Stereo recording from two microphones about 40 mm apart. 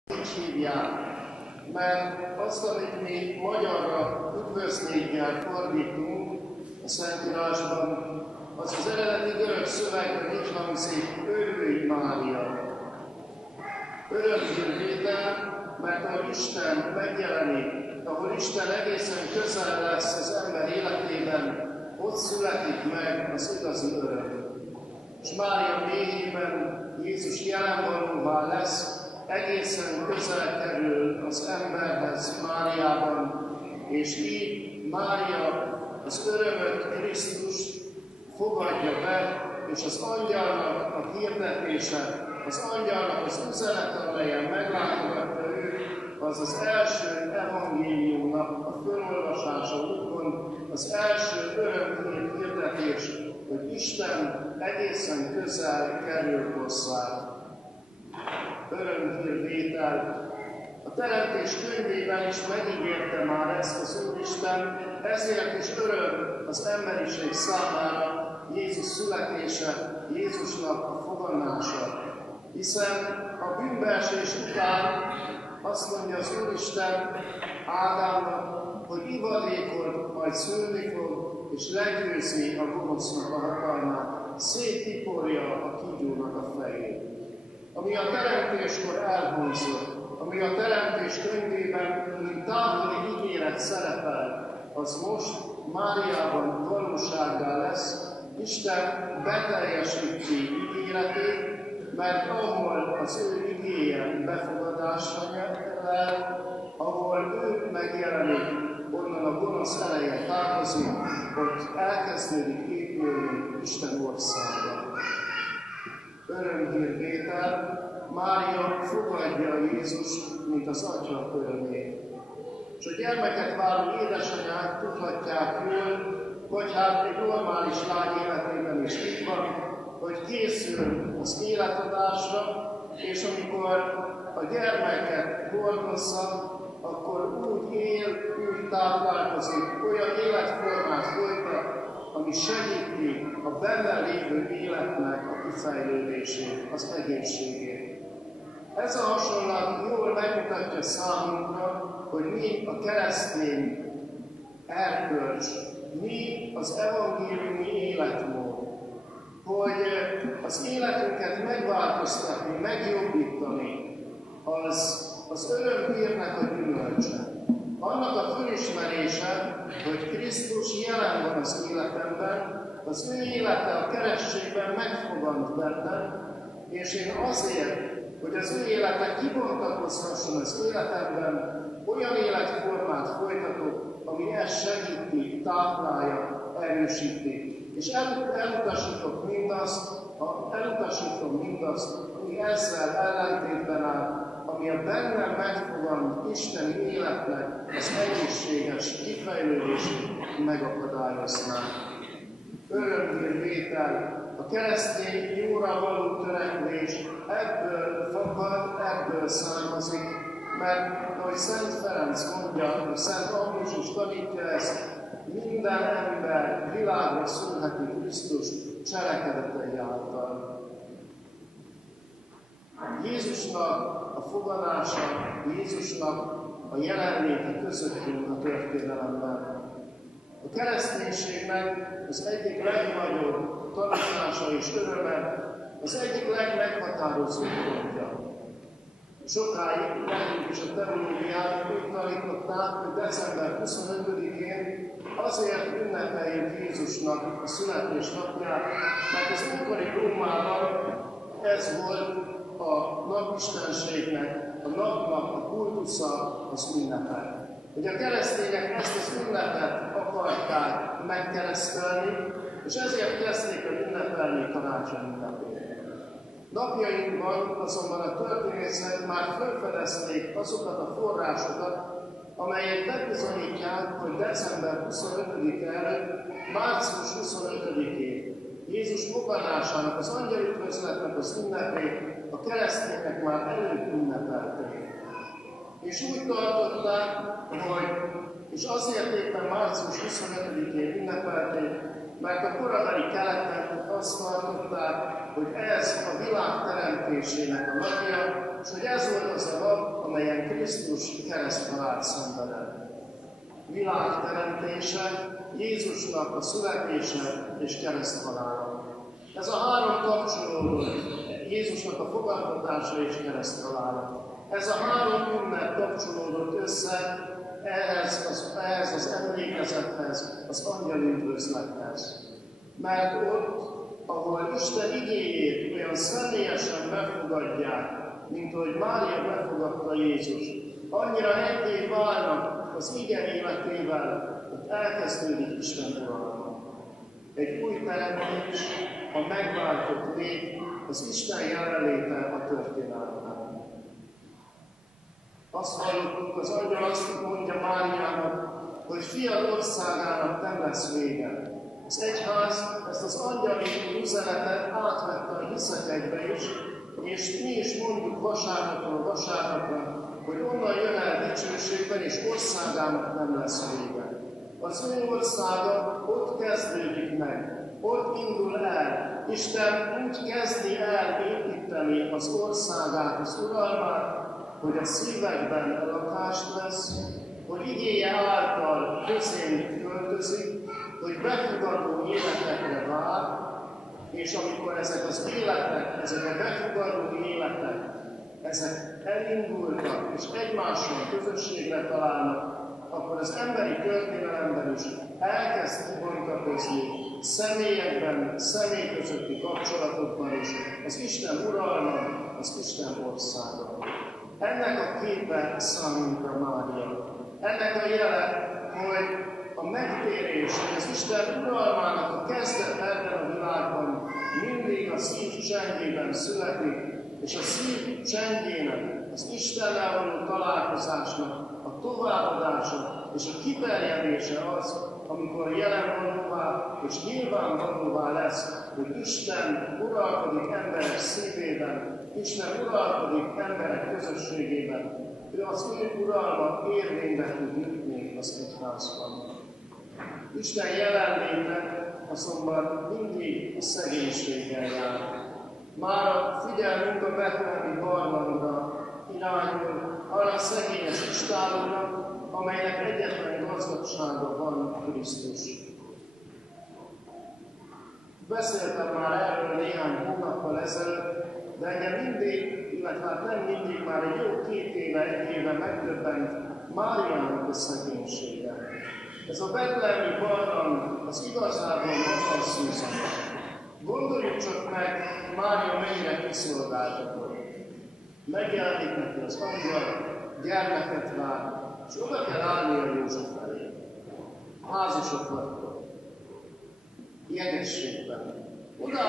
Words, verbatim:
hívják. Mert azt, amit mi magyarra üdvözléggel fordítunk a Szentírásban, az az eredeti görög szövegben így hangzik: örülj Mária. Örömhírvétel, mert ahol Isten megjelenik, ahol Isten egészen közel lesz az ember életében, ott születik meg az igazi öröm. És Mária méhében Jézus jelenvalóvá lesz, egészen közel kerül az emberhez Máriában, és így Mária az örömöt, Krisztus fogadja be, és az angyalnak a hirdetése, az angyalnak az üzenet, amelyen meglátogatta őt, az az első evangéliumnak a fölolvasása úton, az első örömhír hirdetés, hogy Isten egészen közel kerül hozzá. Örömhírvétel. A Teremtés könyvében is megígérte már ezt az Úristen, ezért is öröm az emberiség számára Jézus születése, Jézusnak a fogadása. Hiszen a bűnbeesés után azt mondja az Úristen Ádámnak, hogy ivadékot majd szülni fog, és legyőzi a gonosznak a hatalmát, széttiporja a kígyónak a fejét. Ami a teremtéskor elhangzott, ami a Teremtés könyvében, mint távoli ígéret szerepel, az most Máriában valósággá lesz. Isten beteljesíti ígéretét, mert ahol az ő igéje befogadásra nyer, ahol ő megjelenik, onnan a gonosz eleje távozik, ott elkezdődik épülni Isten országa. Örömhírvétel, Mária fogadja Jézust, mint az Atya örömét. És a gyermeket váró édesanyák tudhatják jól, vagy hát egy normális lány életében is így van, hogy készül az életadásra, és amikor a gyermeket hordozza, akkor úgy él, úgy táplálkozik, olyan életformát folytat, ami segíti a benne lévő életnek a kifejlődését, az egészségét. Ez a hasonlat jól megmutatja számunkra, hogy mi a keresztény erkölcs, mi az evangéliumi életmód, hogy az életünket megváltoztatni, megjobbítani, az az örömhírnek a gyümölcse. Annak a fölismerése, hogy Krisztus jelen van az életemben, az ő élete a keresztségben megfogant bennem, és én azért, hogy az ő élete kibontakozhasson az életemben, olyan életformát folytatok, ami ezt segíti, táplálja, erősíti. És elutasítok mindazt, elutasítom mindazt, ami ezzel ellentétben áll, ami a bennem megfogant isteni életnek az egészséges kifejlődését megakadályozná. Örömhírvétel, a keresztény jóra való törekvés ebből fakad, ebből származik, mert ahogy Szent Ferenc mondja, hogy Szent Ambrus tanítja ezt, minden ember világra szülheti Krisztus cselekedetei által. Jézusnak a fogadása, Jézusnak a jelenléte közöttünk a történelemben. A kereszténységnek az egyik legnagyobb tanítása és öröme, az egyik legmeghatározóbb pontja. Sokáig nekünk is a teológiát úgy tanították, hogy december huszonötödikén Azért ünnepeljük Jézusnak a születésnapját, mert az ókori Rómában ez volt a napistenségnek, a napnak a kultusza, az ünnepet. Hogy a keresztények ezt az ünnepet akarták megkeresztelni, és ezért kezdték el ünnepelni karácsony ünnepét. Napjainkban azonban a történészek már felfedezték azokat a forrásokat, amelyek bebizonyítják, hogy december huszonötödike előtt, március huszonötödikén Jézus fogadásának, az angyalüdvözletnek az ünnepét a keresztények már előtt ünnepelték. És úgy tartották, hogy, és azért éppen március huszonötödikén ünnepelték, mert a korabeli keleten azt tartották, hogy ez a világ teremtésének a napja, és hogy ez volt az a nap, amelyen Krisztus kereszthalált szenvedett. Világ teremtése, Jézusnak a születése és kereszthalála. Ez a három kapcsolódó, Jézusnak a fogadtatása és kereszthalála. Ez a három ünnep kapcsolódott össze ehhez az, ehhez az emlékezethez, az angyalüdvözlethez. Mert ott, ahol Isten igéjét olyan személyesen megfogadják, mint ahogy Mária megfogadta Jézus, annyira egyé válnak az ige életével, hogy elkezdődik Isten uralma. Egy új teremtés, a megváltott lét, az Isten jelenléte a történelemben. Azt hallottuk, az angyal azt mondja Máriának, hogy fiad országának nem lesz vége. Az egyház ezt az angyali üzenetet átvette a hiszetekbe is, és mi is mondjuk vasárnapról vasárnapra, hogy onnan jön el dicsőségben, és országának nem lesz vége. Az ő országa ott kezdődik meg, ott indul el. Isten úgy kezdi el építeni az országát, az uralmát, hogy a szívekben lakást vesz, hogy igéje által közénk költözik, hogy befogadó életekre vár, és amikor ezek az életek, ezek a befogadó életek, ezek elindultak, és egymással közösségre találnak, akkor az emberi történelemben is elkezd kibontakozni személyekben, személy közötti kapcsolatokban is az Isten uralma, az Isten országa. Ennek a képe számunkra Mária. Ennek a jele, hogy a megtérés, hogy az Isten uralmának a kezdet ebben a világban mindig a szív csendjében születik, és a szív csendjének, az Istennel való találkozásnak a továbbadása és a kiterjedése az, amikor jelenvalóvá és nyilvánvalóvá lesz, hogy Isten uralkodik emberek szívében, Isten uralkodik emberek közösségében, ő az ő uralma érvénybe tud jutni az egyházban. Isten jelenléte azonban mindig a szegénységgel jár. Már figyelmünk a betlehemi barlangra irányul, arra a szegényes istálóra, amelynek egyetlen gazdagsága van Krisztus. Beszéltem már erről néhány hónappal ezelőtt, de engem mindig, illetve hát nem mindig, már egy jó két éve, egy éve megdöbbent Máriának a szegénysége. Ez a betlehemi barlang az igazából magas szűzene. Gondoljuk csak meg, Mária mennyire kiszolgáltatott. Megjelenik neki az angyal, gyermeket vár, és oda kell állni a József elé. Házasok vagytok. Jegességben. Oda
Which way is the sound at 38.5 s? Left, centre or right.
Right.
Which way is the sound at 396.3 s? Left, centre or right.
Centre.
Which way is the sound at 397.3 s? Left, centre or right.
Centre.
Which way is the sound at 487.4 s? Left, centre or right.
Centre.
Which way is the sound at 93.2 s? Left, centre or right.
Centre.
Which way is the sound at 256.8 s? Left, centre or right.
Centre.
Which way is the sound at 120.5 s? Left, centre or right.
Centre.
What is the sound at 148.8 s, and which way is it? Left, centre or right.
A man's voice, centre.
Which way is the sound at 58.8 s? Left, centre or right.
Centre.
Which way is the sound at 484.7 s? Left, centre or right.
Centre.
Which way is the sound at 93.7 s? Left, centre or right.
Centre.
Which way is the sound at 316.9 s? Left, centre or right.
Centre.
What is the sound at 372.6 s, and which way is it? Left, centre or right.
A man's voice, centre.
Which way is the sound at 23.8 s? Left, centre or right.
Centre.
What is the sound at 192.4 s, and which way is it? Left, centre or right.
A man's voice, centre.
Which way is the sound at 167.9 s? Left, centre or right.
Centre.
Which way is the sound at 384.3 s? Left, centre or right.
Centre.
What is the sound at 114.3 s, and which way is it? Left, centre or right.
Music, centre.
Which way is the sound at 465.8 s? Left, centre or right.
Centre.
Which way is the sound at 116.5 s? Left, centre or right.
Centre.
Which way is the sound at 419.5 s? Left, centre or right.
Centre.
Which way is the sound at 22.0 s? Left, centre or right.
Centre.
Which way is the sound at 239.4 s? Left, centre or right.
Centre.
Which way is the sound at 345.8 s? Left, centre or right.
Centre.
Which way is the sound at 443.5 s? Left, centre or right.
Centre.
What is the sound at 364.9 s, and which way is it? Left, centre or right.
A man's voice, centre.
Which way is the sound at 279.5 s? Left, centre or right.
Centre.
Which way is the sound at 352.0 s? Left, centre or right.
Centre.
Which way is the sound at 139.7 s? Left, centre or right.
Centre.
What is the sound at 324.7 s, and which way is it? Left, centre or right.
A man's voice, centre.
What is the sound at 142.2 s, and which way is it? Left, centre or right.
A man's voice, centre.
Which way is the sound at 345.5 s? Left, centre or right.
Centre.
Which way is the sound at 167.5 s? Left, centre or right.
Centre.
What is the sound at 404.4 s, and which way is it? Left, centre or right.
A man's voice, centre.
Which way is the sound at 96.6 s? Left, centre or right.
Centre.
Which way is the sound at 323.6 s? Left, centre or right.
Centre.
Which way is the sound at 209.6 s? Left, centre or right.
Centre.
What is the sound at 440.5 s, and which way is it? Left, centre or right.
A man's voice, centre.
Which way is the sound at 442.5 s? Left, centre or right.
Centre.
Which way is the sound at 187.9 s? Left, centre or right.
Centre.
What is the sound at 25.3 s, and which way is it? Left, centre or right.
A man's voice, centre.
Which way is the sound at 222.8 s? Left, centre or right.
Centre.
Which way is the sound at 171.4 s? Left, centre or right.
Centre.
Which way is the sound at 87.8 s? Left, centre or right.
Centre.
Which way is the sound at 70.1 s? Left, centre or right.
Centre.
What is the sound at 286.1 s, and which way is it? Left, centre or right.
A man's voice, centre.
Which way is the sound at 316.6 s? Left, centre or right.
Centre.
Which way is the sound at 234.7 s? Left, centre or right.
Centre.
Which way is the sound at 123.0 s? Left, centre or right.
Centre.